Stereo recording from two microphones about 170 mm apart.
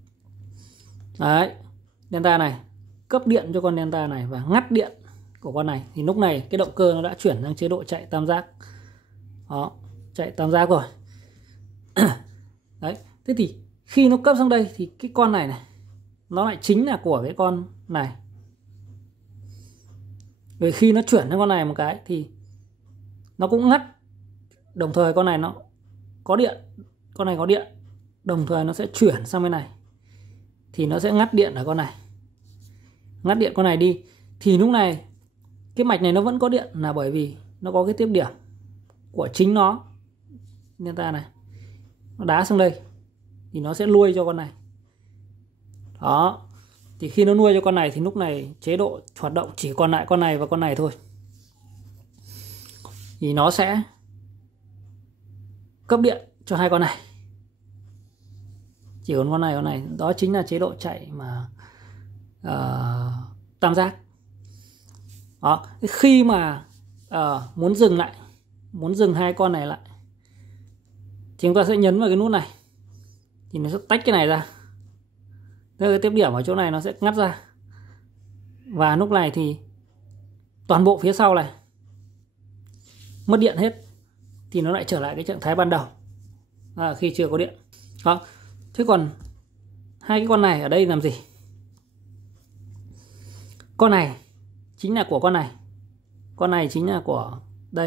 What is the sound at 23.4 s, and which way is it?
Speech, 30° right (ahead or behind).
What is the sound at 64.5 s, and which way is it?
Snort, 30° right (ahead or behind).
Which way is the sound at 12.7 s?
30° right (ahead or behind).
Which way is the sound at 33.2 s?
25° right (ahead or behind).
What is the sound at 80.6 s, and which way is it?
Speech, 30° right (ahead or behind).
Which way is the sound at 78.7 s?
30° right (ahead or behind).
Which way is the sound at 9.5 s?
30° right (ahead or behind).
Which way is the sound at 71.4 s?
30° right (ahead or behind).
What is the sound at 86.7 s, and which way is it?
A woman's voice, 35° right (ahead or behind).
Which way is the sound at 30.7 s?
30° right (ahead or behind).